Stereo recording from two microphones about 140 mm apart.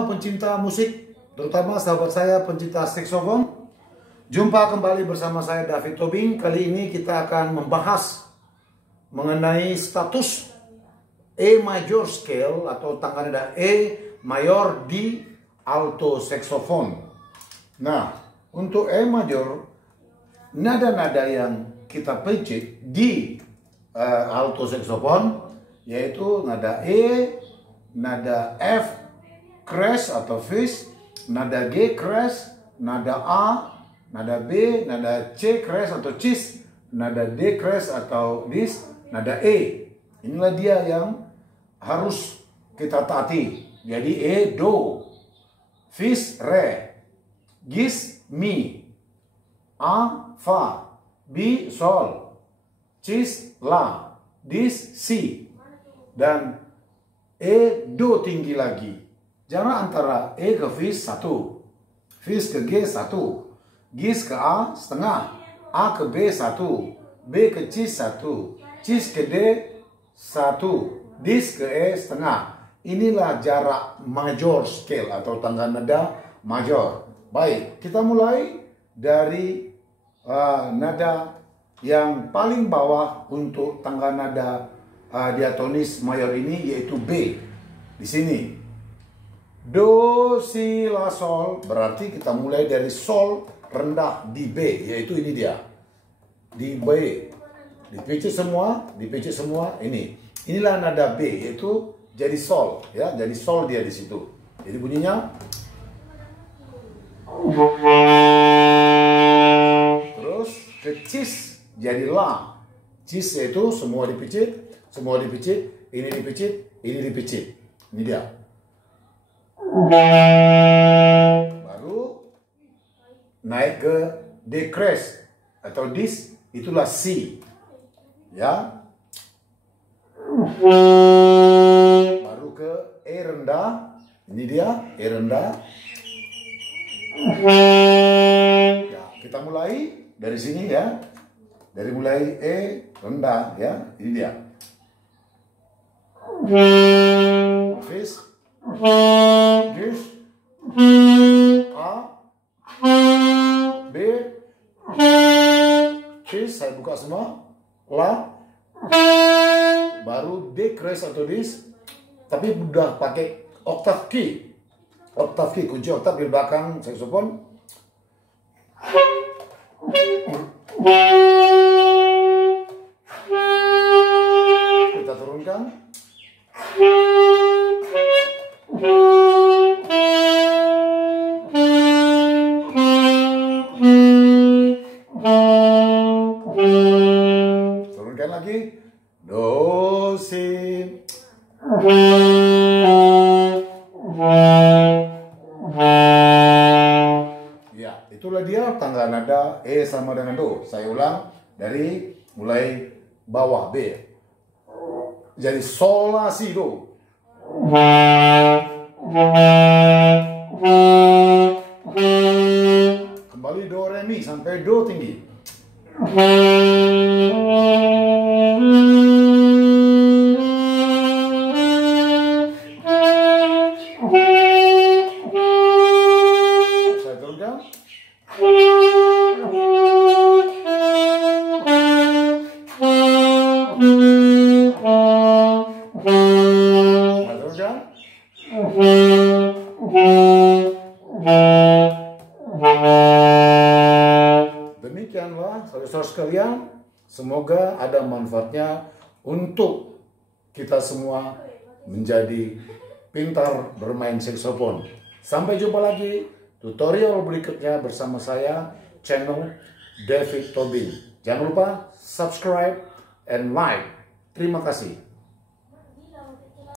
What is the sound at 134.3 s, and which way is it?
Saxophone, 20° left (ahead or behind).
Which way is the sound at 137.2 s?
20° left (ahead or behind).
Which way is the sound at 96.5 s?
25° left (ahead or behind).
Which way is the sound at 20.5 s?
5° left (ahead or behind).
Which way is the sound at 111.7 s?
15° left (ahead or behind).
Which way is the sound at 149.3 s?
35° left (ahead or behind).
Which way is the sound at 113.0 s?
25° left (ahead or behind).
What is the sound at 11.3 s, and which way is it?
A man's voice, 15° left (ahead or behind).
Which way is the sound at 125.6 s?
15° left (ahead or behind).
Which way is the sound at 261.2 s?
20° left (ahead or behind).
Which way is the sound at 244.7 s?
20° left (ahead or behind).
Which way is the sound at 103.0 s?
20° left (ahead or behind).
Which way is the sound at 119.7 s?
15° left (ahead or behind).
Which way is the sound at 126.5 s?
10° left (ahead or behind).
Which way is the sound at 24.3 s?
20° left (ahead or behind).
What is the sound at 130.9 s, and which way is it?
Music, 10° left (ahead or behind).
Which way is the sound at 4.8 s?
10° left (ahead or behind).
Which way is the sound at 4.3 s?
Centre (ahead or behind).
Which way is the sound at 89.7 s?
15° left (ahead or behind).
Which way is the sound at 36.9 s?
10° left (ahead or behind).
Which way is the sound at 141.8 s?
25° left (ahead or behind).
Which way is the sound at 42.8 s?
Centre (ahead or behind).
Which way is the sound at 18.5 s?
20° left (ahead or behind).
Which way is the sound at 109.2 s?
Centre (ahead or behind).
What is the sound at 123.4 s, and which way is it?
Music, 15° left (ahead or behind).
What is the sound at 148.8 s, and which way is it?
Brass instrument, 15° left (ahead or behind).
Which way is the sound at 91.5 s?
20° left (ahead or behind).